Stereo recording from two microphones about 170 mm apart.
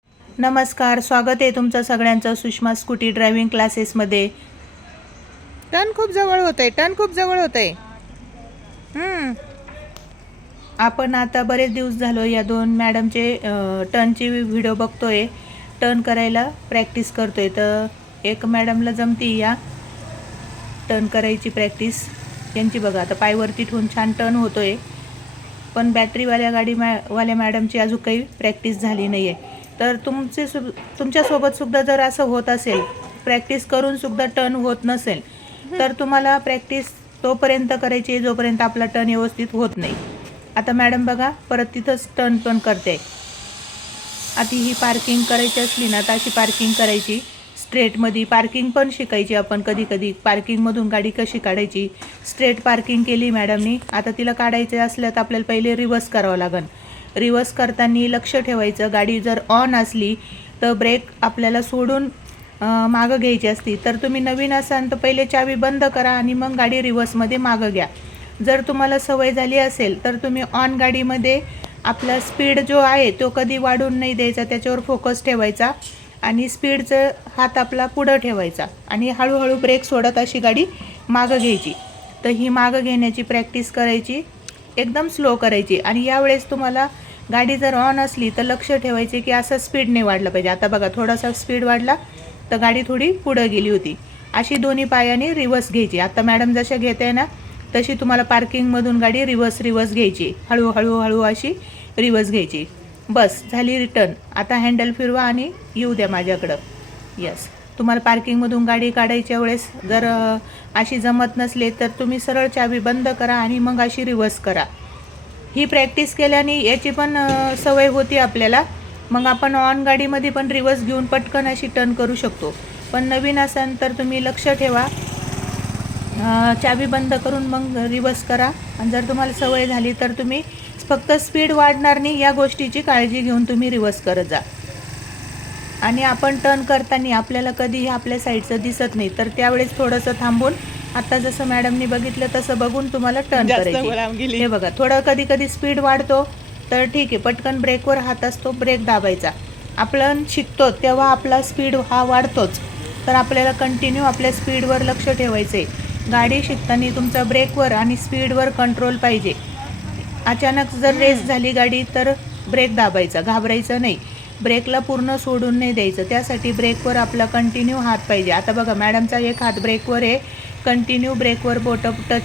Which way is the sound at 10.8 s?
15° left (ahead or behind).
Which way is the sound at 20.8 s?
15° left (ahead or behind).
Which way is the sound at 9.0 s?
15° right (ahead or behind).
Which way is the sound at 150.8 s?
15° left (ahead or behind).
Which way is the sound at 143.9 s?
Centre (ahead or behind).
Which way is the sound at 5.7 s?
15° right (ahead or behind).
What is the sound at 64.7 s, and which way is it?
A woman's voice, 15° left (ahead or behind).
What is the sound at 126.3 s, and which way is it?
A woman's voice, 10° left (ahead or behind).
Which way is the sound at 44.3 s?
15° left (ahead or behind).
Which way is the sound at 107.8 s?
10° left (ahead or behind).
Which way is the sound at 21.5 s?
15° left (ahead or behind).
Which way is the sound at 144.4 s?
15° left (ahead or behind).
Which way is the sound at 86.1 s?
10° left (ahead or behind).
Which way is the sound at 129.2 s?
15° left (ahead or behind).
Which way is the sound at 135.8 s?
15° left (ahead or behind).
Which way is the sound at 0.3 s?
15° left (ahead or behind).